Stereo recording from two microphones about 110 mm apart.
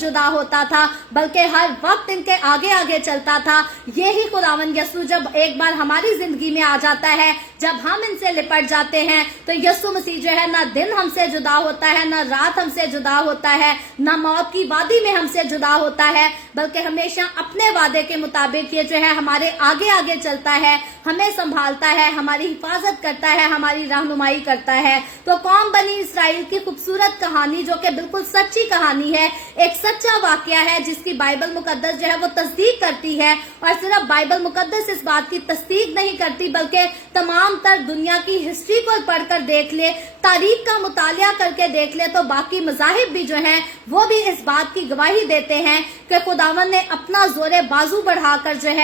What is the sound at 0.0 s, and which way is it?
A woman's voice, 15° left (ahead or behind).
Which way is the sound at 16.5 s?
20° left (ahead or behind).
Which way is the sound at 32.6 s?
20° left (ahead or behind).